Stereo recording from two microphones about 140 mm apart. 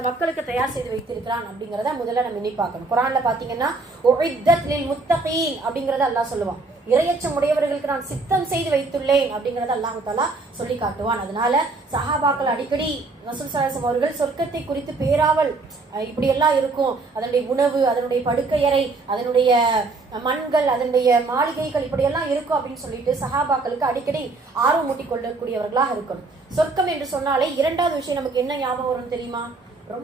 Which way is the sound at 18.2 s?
40° right (ahead or behind).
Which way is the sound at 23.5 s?
25° right (ahead or behind).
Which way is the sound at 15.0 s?
25° right (ahead or behind).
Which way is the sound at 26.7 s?
25° right (ahead or behind).